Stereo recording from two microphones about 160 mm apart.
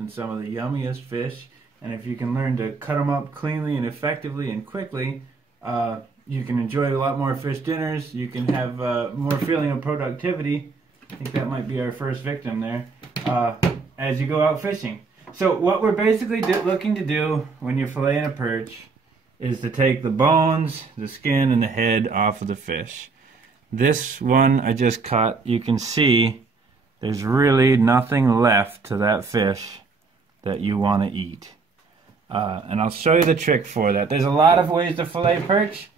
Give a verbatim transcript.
Some of the yummiest fish, and if you can learn to cut them up cleanly and effectively and quickly, uh, you can enjoy a lot more fish dinners. You can have uh, more feeling of productivity. I think that might be our first victim there, uh, as you go out fishing. So what we're basically do looking to do when you're filleting a perch is to take the bones, the skin, and the head off of the fish. This one I just cut, you can see there's really nothing left to that fish that you want to eat. Uh, and I'll show you the trick for that. There's a lot of ways to fillet perch.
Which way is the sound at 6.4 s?
15° right (ahead or behind).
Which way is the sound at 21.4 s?
45° right (ahead or behind).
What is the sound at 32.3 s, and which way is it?
Speech, 35° right (ahead or behind).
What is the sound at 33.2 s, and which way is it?
Speech, 50° right (ahead or behind).